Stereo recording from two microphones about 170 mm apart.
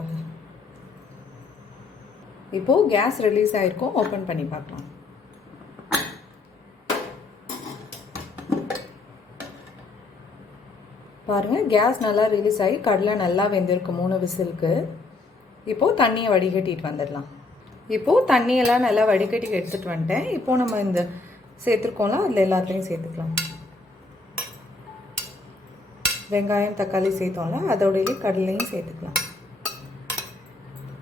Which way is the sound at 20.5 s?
15° right (ahead or behind).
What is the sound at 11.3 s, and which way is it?
A woman's voice, 25° left (ahead or behind).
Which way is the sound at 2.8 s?
35° left (ahead or behind).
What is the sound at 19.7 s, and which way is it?
Dishes, 15° right (ahead or behind).